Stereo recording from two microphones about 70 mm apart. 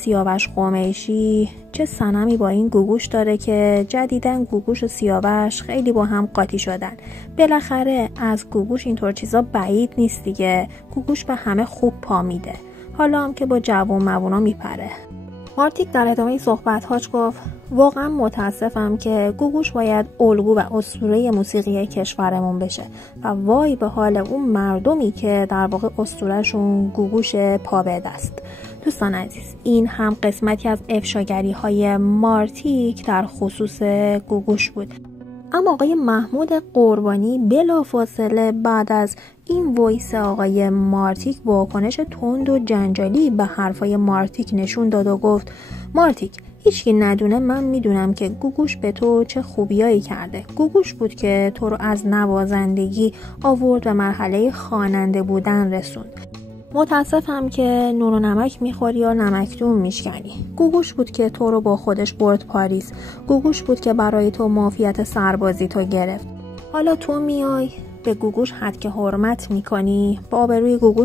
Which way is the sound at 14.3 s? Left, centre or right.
Left.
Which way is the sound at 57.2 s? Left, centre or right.
Centre.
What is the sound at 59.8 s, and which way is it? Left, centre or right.
Speech, left.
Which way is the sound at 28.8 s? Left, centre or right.
Left.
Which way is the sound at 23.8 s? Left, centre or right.
Left.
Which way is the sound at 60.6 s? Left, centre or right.
Left.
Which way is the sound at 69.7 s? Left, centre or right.
Left.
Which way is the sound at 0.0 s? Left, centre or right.
Left.